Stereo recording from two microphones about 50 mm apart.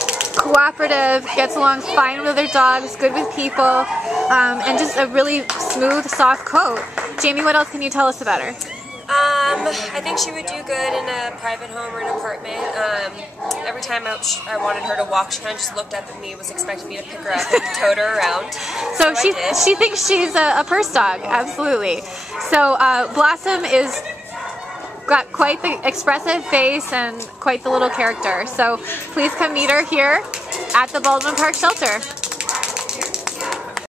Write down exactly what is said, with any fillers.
cooperative, gets along fine with other dogs, good with people, um, and just a really smooth, soft coat. Jamie, what else can you tell us about her? Um, I think she would do good in a private home or an apartment. Um, every time I, I wanted her to walk, she kind of just looked up at me, was expecting me to pick her up and tote her around. So, so she she thinks she's a, a purse dog, absolutely. So uh, Blossom is got quite the expressive face and quite the little character. So please come meet her here at the Baldwin Park Shelter.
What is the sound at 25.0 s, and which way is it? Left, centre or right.
Speech, right.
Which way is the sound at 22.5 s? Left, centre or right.
Right.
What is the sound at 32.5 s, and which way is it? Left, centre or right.
Dog, centre.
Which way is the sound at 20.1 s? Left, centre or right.
Right.